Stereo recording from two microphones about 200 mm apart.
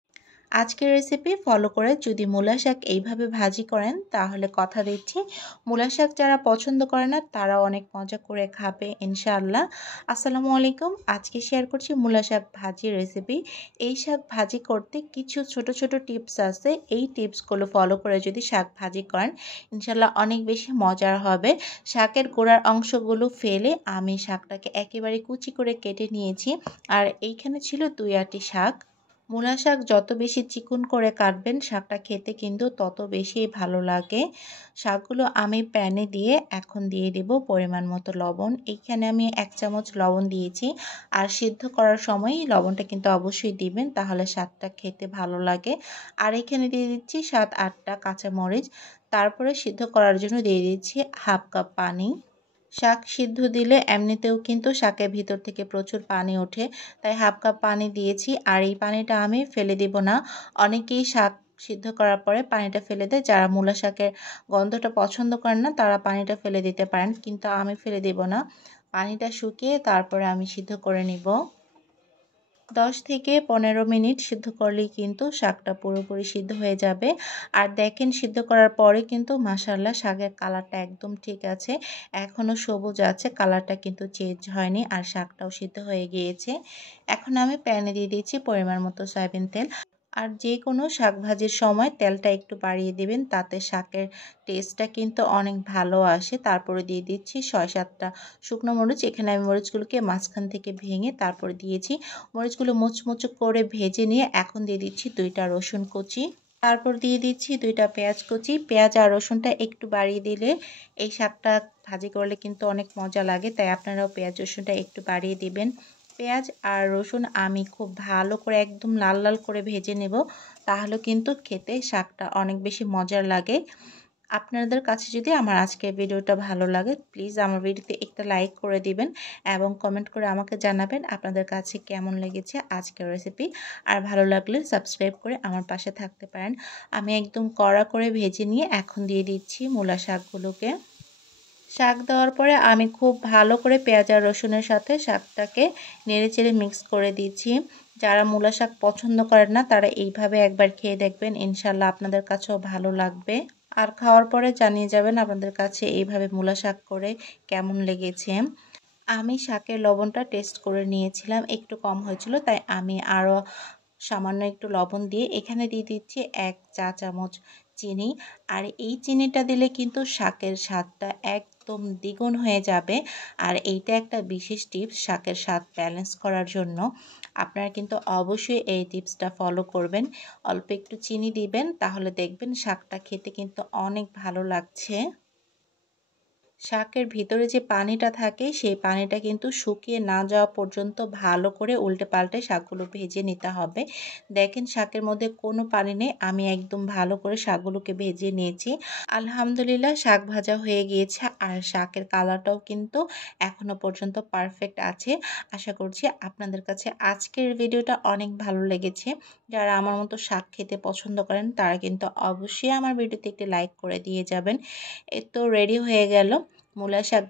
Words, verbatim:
আজকের recipe follow করে যদি মূলা শাক এইভাবে ভাজি করেন তাহলে কথা দিচ্ছি মূলা শাক যারা পছন্দ করে না তারা অনেক মজা করে খাবে ইনশাআল্লাহ। আসসালামু আলাইকুম। আজকে শেয়ার করছি মূলা শাক ভাজি রেসিপি। এই শাক ভাজি করতে কিছু ছোট ছোট টিপস আছে, এই টিপসগুলো ফলো করে যদি শাক ভাজি করেন ইনশাআল্লাহ অনেক বেশি মজার হবে। শাকের গোড়ার অংশগুলো ফেলে আমি শাকটাকে একেবারে কুচি করে কেটে নিয়েছি, আর এইখানে ছিল দুই আটি শাক। মূলা শাক যত বেশি চিকন করে কাটবেন শাকটা খেতে কিন্তু তত বেশি ভালো লাগে। শাকগুলো আমি প্যানে দিয়ে এখন দিয়ে দেব পরিমাণ মতো লবণ। এইখানে আমি এক চামচ লবণ দিয়েছি, আর সিদ্ধ করার সময় লবণটা কিন্তু অবশ্যই দিবেন, তাহলে শাকটা খেতে ভালো লাগে। আর এখানে দিয়ে দিচ্ছি সাত আটটা কাঁচামরিচ, তারপরে সিদ্ধ করার জন্য দিয়ে দিচ্ছি হাফ কাপ পানি। শাক সিদ্ধ দিলে এমনিতেও কিন্তু শাকের ভিতর থেকে প্রচুর পানি ওঠে, তাই হাফ কাপ পানি দিয়েছি। আর এই পানিটা আমি ফেলে দেব না। অনেকেই শাক সিদ্ধ করার পরে পানিটা ফেলে দেয়, যারা মূলা শাকের গন্ধটা পছন্দ করেন না তারা পানিটা ফেলে দিতে পারেন, কিন্তু আমি ফেলে দেব না। পানিটা শুকিয়ে তারপরে আমি সিদ্ধ করে নিব। দশ থেকে পনেরো মিনিট সিদ্ধ করলেই কিন্তু শাকটা পুরোপুরি সিদ্ধ হয়ে যাবে। আর দেখেন সিদ্ধ করার পরে কিন্তু মাশাআল্লাহ শাকের কালারটা একদম ঠিক আছে, এখনও সবুজ আছে, কালারটা কিন্তু চেঞ্জ হয়নি, আর শাকটাও সিদ্ধ হয়ে গিয়েছে। এখন আমি প্যানে দিয়ে দিচ্ছি পরিমাণ মতো সয়াবিন তেল। আর যে কোনো শাক ভাজির সময় তেলটা একটু বাড়িয়ে দেবেন, তাতে শাকের টেস্টটা কিন্তু অনেক ভালো আসে। তারপরে দিয়ে দিচ্ছি ছয় সাতটা শুকনো মরিচ। এখানে আমি মরিচগুলোকে মাঝখান থেকে ভেঙে তারপরে দিয়েছি। মরিচগুলো মুচমুচো করে ভেজে নিয়ে এখন দিয়ে দিচ্ছি দুইটা রসুন কুচি, তারপর দিয়ে দিচ্ছি দুইটা পেঁয়াজ কুচি। পেঁয়াজ আর রসুনটা একটু বাড়িয়ে দিলে এই শাকটা ভাজি করলে কিন্তু অনেক মজা লাগে, তাই আপনারাও পেঁয়াজ রসুনটা একটু বাড়িয়ে দিবেন। পেঁয়াজ আর রসুন আমি খুব ভালো করে একদম লাল লাল করে ভেজে নেব, তাহলে কিন্তু খেতে শাকটা অনেক বেশি মজার লাগে। আপনাদের কাছে যদি আমার আজকের ভিডিওটা ভালো লাগে প্লিজ আমার ভিডিওতে একটা লাইক করে দিবেন এবং কমেন্ট করে আমাকে জানাবেন আপনাদের কাছে কেমন লেগেছে আজকের রেসিপি। আর ভালো লাগলে সাবস্ক্রাইব করে আমার পাশে থাকতে পারেন। আমি একদম কড়া করে ভেজে নিয়ে এখন দিয়ে দিচ্ছি মূলা শাকগুলোকে। শাক দেওয়ার পরে আমি খুব ভালো করে পেঁয়াজ আর রসুনের সাথে শাকটাকে নেড়েচেড়ে মিক্স করে দিচ্ছি। যারা মূলা শাক পছন্দ করেন না তারা এইভাবে একবার খেয়ে দেখবেন, ইনশাল্লাহ আপনাদের কাছেও ভালো লাগবে। আর খাওয়ার পরে জানিয়ে যাবেন আপনাদের কাছে এইভাবে মূলা শাক করে কেমন লেগেছে। আমি শাকের লবণটা টেস্ট করে নিয়েছিলাম, একটু কম হয়েছিল, তাই আমি আরও সামান্য একটু লবণ দিয়ে এখানে দিয়ে দিচ্ছি এক চা চামচ চিনি। আর এই চিনিটা দিলে কিন্তু শাকের স্বাদটা একদম দ্বিগুণ হয়ে যাবে। আর এইটা একটা বিশেষ টিপস শাকের স্বাদ ব্যালেন্স করার জন্য। আপনারা কিন্তু অবশ্যই এই টিপসটা ফলো করবেন। অল্প একটু চিনি দিবেন, তাহলে দেখবেন শাকটা খেতে কিন্তু অনেক ভালো লাগছে। শাকের ভিতরে যে পানিটা থাকে সেই পানিটা কিন্তু শুকিয়ে না যাওয়া পর্যন্ত ভালো করে উল্টে পাল্টে শাকগুলো ভেজে নিতে হবে। দেখেন শাকের মধ্যে কোনো পানি নেই, আমি একদম ভালো করে শাকগুলোকে ভেজে নিয়েছি। আলহামদুলিল্লাহ শাক ভাজা হয়ে গিয়েছে, আর শাকের কালারটাও কিন্তু এখনো পর্যন্ত পারফেক্ট আছে। আশা করছি আপনাদের কাছে আজকের ভিডিওটা অনেক ভালো লেগেছে। যারা আমার মতো শাক খেতে পছন্দ করেন তারা কিন্তু অবশ্যই আমার ভিডিওতে একটি লাইক করে দিয়ে যাবেন। এ তো রেডি হয়ে গেল মূলা শাক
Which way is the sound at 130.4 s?
35° left (ahead or behind).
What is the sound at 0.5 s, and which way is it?
Speech, 35° left (ahead or behind).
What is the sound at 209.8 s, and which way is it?
Speech, 45° left (ahead or behind).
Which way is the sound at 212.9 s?
35° left (ahead or behind).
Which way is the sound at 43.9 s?
30° left (ahead or behind).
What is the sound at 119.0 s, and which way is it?
Speech, 35° left (ahead or behind).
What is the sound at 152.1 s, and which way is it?
Speech, 35° left (ahead or behind).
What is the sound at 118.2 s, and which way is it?
Speech, 50° left (ahead or behind).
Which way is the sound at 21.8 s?
30° left (ahead or behind).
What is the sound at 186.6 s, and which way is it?
Speech, 35° left (ahead or behind).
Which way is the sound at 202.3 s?
35° left (ahead or behind).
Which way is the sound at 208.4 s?
30° left (ahead or behind).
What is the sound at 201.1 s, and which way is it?
Speech, 55° left (ahead or behind).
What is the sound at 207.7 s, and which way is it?
Speech, 45° left (ahead or behind).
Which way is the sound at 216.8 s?
30° left (ahead or behind).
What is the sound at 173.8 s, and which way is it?
Speech, 30° left (ahead or behind).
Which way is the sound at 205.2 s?
50° left (ahead or behind).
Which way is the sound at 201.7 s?
45° left (ahead or behind).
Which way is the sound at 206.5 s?
30° left (ahead or behind).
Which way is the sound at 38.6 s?
35° left (ahead or behind).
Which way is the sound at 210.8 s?
45° left (ahead or behind).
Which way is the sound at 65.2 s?
30° left (ahead or behind).